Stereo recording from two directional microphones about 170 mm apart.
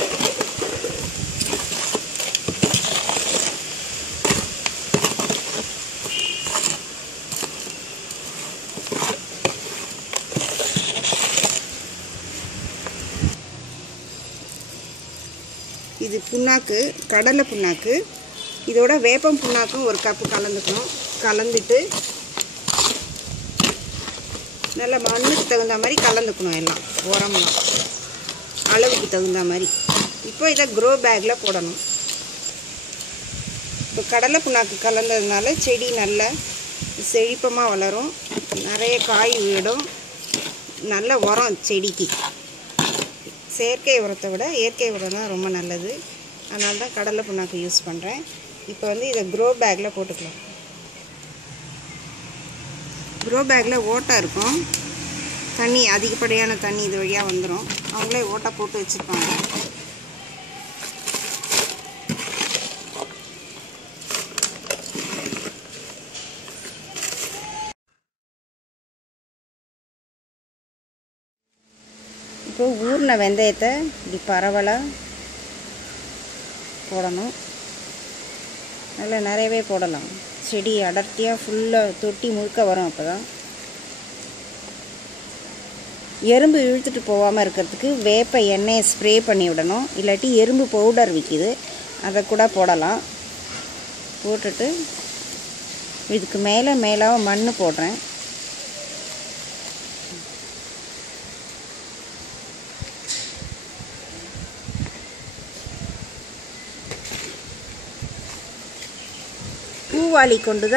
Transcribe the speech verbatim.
இது புண்ணாக்கு, கடலை புண்ணாக்கு. இதோட வேப்பம் புண்ணாக்கும் ஒரு கப்பு கலந்துக்கணும். கலந்துட்டு நல்லா மண்ணுக்கு தகுந்த மாதிரி கலந்துக்கணும். எல்லாம் உரம்லாம் அளவுக்கு தகுந்த மாதிரி. இப்போ இதை க்ரோ பேக்கில் போடணும். இப்போ கடலை புண்ணாக்கு கலந்ததுனால செடி நல்லா செழிப்பமாக வளரும், நிறைய காய் விடும், நல்ல உரம் செடிக்கு. செயற்கை உரத்தை விட இயற்கை உரம் தான் ரொம்ப நல்லது. அதனால தான் கடலை புண்ணாக்கு யூஸ் பண்ணுறேன். இப்போ வந்து இதை க்ரோ பேக்கில் போட்டுக்கலாம். க்ரோ பேக்கில் ஓட்டை இருக்கும், தண்ணி அதிகப்படியான தண்ணி இது வழியாக வந்துடும். அவங்களே ஓட்டை போட்டு வச்சுருப்பாங்க. இப்போ ஊறின வெந்தயத்தை இப்படி பரவலாக போடணும். நல்லா நிறையவே போடலாம். செடி அடர்த்தியாக ஃபுல்லாக தொட்டி முழுக்க வரும். அப்போ தான் எறும்பு இழுத்துட்டு போகாமல் இருக்கிறதுக்கு வேப்ப எண்ணெயை ஸ்ப்ரே பண்ணி விடணும். இல்லாட்டி எறும்பு பவுடர் விற்கிது, அதை கூட போடலாம். போட்டுட்டு இதுக்கு மேலே மேலே மண் போடுறேன். பூவாளி கொண்டு தான்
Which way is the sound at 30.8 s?
45° right (ahead or behind).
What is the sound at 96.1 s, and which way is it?
Speech, 10° left (ahead or behind).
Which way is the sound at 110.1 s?
15° left (ahead or behind).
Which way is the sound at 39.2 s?
40° right (ahead or behind).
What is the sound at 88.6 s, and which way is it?
Speech, 10° left (ahead or behind).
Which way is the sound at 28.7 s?
55° right (ahead or behind).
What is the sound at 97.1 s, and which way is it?
Speech, 25° left (ahead or behind).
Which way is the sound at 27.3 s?
20° right (ahead or behind).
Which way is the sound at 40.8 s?
45° right (ahead or behind).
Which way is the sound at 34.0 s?
45° right (ahead or behind).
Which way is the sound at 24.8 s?
45° right (ahead or behind).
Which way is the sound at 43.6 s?
60° right (ahead or behind).